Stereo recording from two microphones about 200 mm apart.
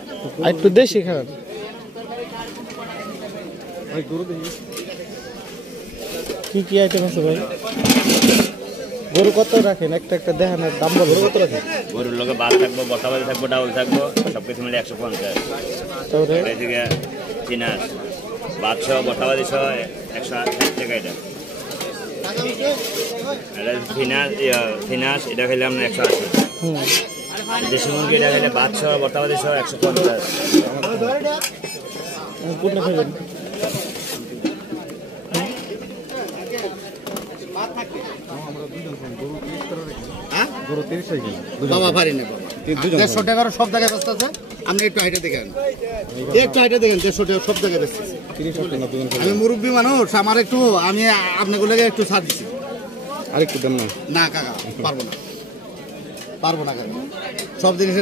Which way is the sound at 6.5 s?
25° right (ahead or behind).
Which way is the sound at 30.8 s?
15° right (ahead or behind).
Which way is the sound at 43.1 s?
10° left (ahead or behind).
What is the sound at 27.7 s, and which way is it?
A man's voice, 20° right (ahead or behind).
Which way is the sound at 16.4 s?
5° left (ahead or behind).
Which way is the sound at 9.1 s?
20° right (ahead or behind).